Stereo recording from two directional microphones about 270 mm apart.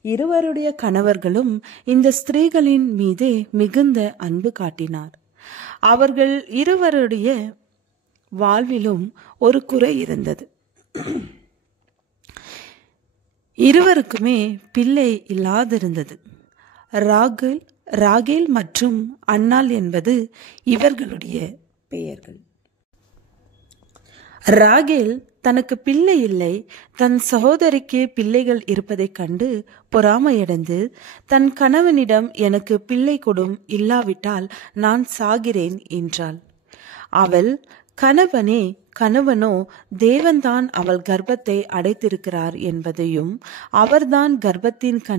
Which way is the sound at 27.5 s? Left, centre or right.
Right.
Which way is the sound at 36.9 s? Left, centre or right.
Right.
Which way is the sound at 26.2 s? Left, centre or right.
Right.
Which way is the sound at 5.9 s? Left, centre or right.
Right.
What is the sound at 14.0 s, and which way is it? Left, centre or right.
Speech, right.